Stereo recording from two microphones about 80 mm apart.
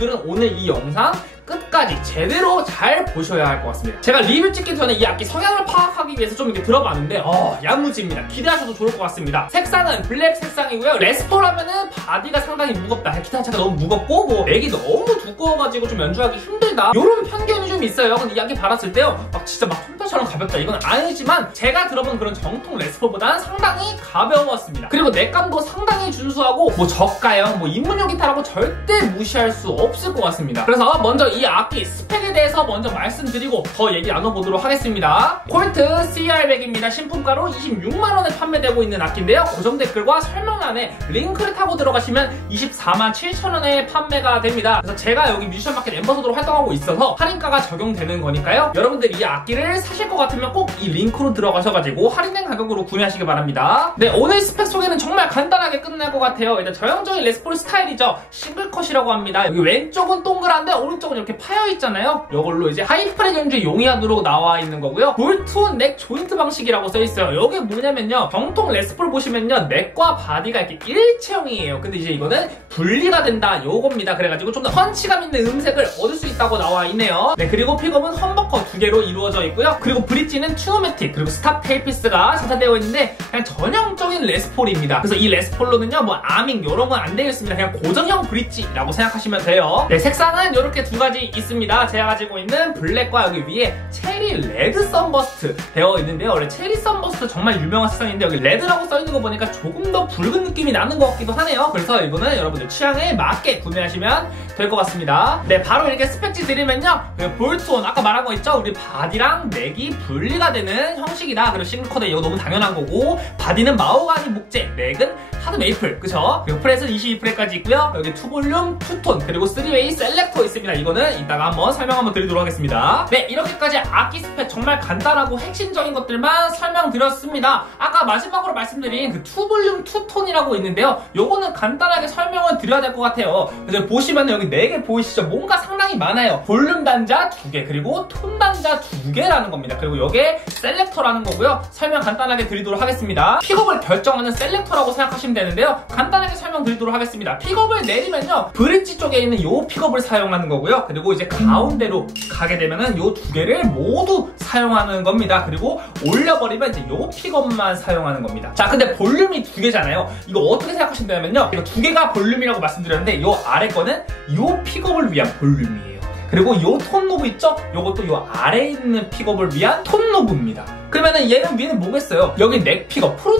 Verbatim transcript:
오늘 이 영상 끝까지 제대로 잘 보셔야 할 것 같습니다. 제가 리뷰 찍기 전에 이 악기 성향을 파악하기 위해서 좀 이렇게 들어봤는데 어, 야무집니다. 기대하셔도 좋을 것 같습니다. 색상은 블랙 색상이고요. 레스토라면은 바디가 상당히 무겁다. 기타 자체가 너무 무겁고 뭐 맥이 너무 두꺼워가지고 좀 연주하기 힘들다. 이런 편견이 좀 있어요. 근데 이 악기 받았을 때요, 막 진짜 막 컴퓨터처럼 가볍다 이건 아니지만 제가 들어본 그런 정통 레스포보다는 상당히 가벼웠습니다. 그리고 넥감도 상당히 준수하고 뭐 저가형, 뭐 입문용 기타라고 절대 무시할 수 없을 것 같습니다. 그래서 먼저 이 악기 스펙에 대해서 먼저 말씀드리고 더 얘기 나눠보도록 하겠습니다. 콜트 씨알 백입니다. 신품가로 이십육만 원에 판매되고 있는 악기인데요. 고정 댓글과 설명란에 링크를 타고 들어가시면 이십사만 칠천 원에 판매가 됩니다. 그래서 제가 여기 뮤지션마켓 앰버서더로 활동하고 있어서 할인가가 적용되는 거니까요. 여러분들이 이 악기를 사실 것 같으면 꼭 이 링크로 들어가셔가지고 할인된 가격으로 구매하시기 바랍니다. 네, 오늘 스펙 소개는 정말 간단하게 끝날 것 같아요. 일단 전형적인 레스폴 스타일이죠. 싱글컷이라고 합니다. 여기 왼쪽은 동그란데 오른쪽은 이렇게 파여있잖아요. 이걸로 이제 하이프렛 연주에 용이하도록 나와 있는 거고요. 볼트온 넥 조인트 방식이라고 써있어요. 이게 뭐냐면요, 정통 레스폴 보시면요, 넥과 바디가 이렇게 일체형이에요. 근데 이제 이거는 분리가 된다 요겁니다. 그래가지고 좀 더 펀치감 있는 음색을 얻을 수 있다고 나와 있네요. 네, 그리고 픽업은 험버커 두 개로 이루어져 있고요. 그리고 브릿지는 튜노매틱 그리고 스탑 테일피스가 장착되어 있는데 그냥 전형적인 레스폴입니다. 그래서 이 레스폴로는요, 뭐 아밍 이런 건 안 되어 있습니다. 그냥 고정형 브릿지라고 생각하시면 돼요. 네, 색상은 이렇게 두 가지 있습니다. 제가 가지고 있는 블랙과 여기 위에 체리 레드 선버스트 되어 있는데요. 원래 체리 선버스트 정말 유명한 색상인데 여기 레드라고 써있는 거 보니까 조금 더 붉은 느낌이 나는 것 같기도 하네요. 그래서 이거는 여러분들 취향에 맞게 구매하시면 될 것 같습니다. 네, 바로 이렇게 스펙지 드리면요, 볼트온 아까 말한 거 있죠? 우리 바디랑 넥이 분리가 되는 형식이다. 그리고 싱글컷에 이거 너무 당연한 거고, 바디는 마호가니 목재, 넥은 하드 메이플, 그쵸? 그리고 프렛은 이십이 프렛까지 있고요. 여기 투 볼륨, 투 톤, 그리고 쓰리 웨이 셀렉터 있습니다. 이거는 이따가 한번 설명 한번 드리도록 하겠습니다. 네, 이렇게까지 악기 스펙 정말 간단하고 핵심적인 것들만 설명드렸습니다. 아까 마지막으로 말씀드린 그 투 볼륨, 투 톤이라고 있는데요. 요거는 간단하게 설명을 드려야 될 것 같아요. 그래서 보시면 여기 네 개 보이시죠? 뭔가 상당히 많아요. 볼륨 단자 두 개, 그리고 톤 단자 두 개라는 겁니다. 그리고 요게 셀렉터라는 거고요. 설명 간단하게 드리도록 하겠습니다. 픽업을 결정하는 셀렉터라고 생각하시면 되는데요. 간단하게 설명드리도록 하겠습니다. 픽업을 내리면요, 브릿지 쪽에 있는 요 픽업을 사용하는 거고요. 그리고 이제 가운데로 가게 되면은 요 두 개를 모두 사용하는 겁니다. 그리고 올려버리면 이제 요 픽업만 사용하는 겁니다. 자, 근데 볼륨이 두 개잖아요. 이거 어떻게 생각하시면 되냐면요, 이거 두 개가 볼륨이라고 말씀드렸는데 요 아래 거는 요 픽업을 위한 볼륨이에요. 그리고 요 톤 노브 있죠? 요것도 요 아래에 있는 픽업을 위한 톤 노브입니다. 그러면은 얘는 위에는 뭐겠어요? 여기 넥 픽업, 프로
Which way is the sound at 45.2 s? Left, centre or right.
Centre.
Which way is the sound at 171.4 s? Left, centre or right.
Centre.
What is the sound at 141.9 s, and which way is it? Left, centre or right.
A woman's voice, centre.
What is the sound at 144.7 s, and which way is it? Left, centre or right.
A woman's voice, centre.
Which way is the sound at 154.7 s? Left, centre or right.
Centre.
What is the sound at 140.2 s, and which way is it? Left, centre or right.
Speech, centre.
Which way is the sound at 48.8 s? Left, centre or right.
Centre.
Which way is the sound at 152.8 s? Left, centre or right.
Centre.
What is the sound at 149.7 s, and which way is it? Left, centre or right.
Speech, centre.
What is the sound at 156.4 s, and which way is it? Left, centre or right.
Speech, centre.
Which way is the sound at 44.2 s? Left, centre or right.
Left.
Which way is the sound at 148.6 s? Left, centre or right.
Centre.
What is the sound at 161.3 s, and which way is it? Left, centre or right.
Speech, centre.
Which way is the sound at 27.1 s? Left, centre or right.
Centre.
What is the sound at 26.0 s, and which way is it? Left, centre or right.
Speech, centre.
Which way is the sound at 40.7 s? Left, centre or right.
Left.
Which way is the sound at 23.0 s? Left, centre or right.
Centre.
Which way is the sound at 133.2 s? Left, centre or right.
Centre.